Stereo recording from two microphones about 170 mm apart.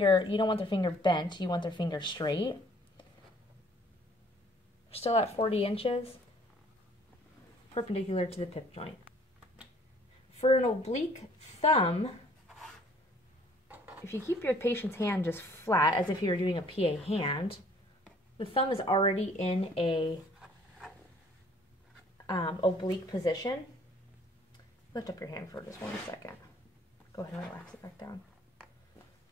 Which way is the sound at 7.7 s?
40° left (ahead or behind).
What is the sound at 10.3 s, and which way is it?
Speech, 35° left (ahead or behind).